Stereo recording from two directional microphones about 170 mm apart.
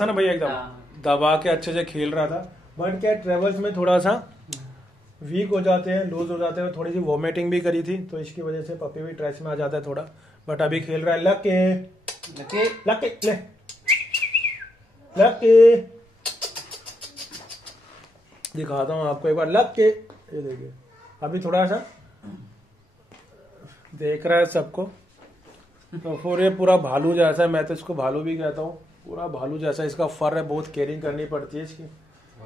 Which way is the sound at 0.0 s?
Centre (ahead or behind).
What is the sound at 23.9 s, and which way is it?
A man's voice, 15° right (ahead or behind).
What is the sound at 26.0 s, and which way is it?
A man's voice, 10° right (ahead or behind).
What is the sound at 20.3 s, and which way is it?
A man's voice, 20° right (ahead or behind).